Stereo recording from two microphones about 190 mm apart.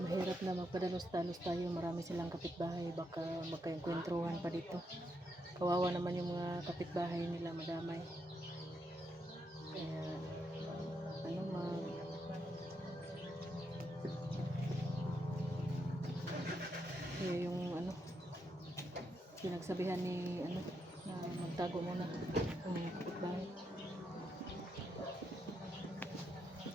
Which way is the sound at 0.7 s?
20° right (ahead or behind).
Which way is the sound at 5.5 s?
20° right (ahead or behind).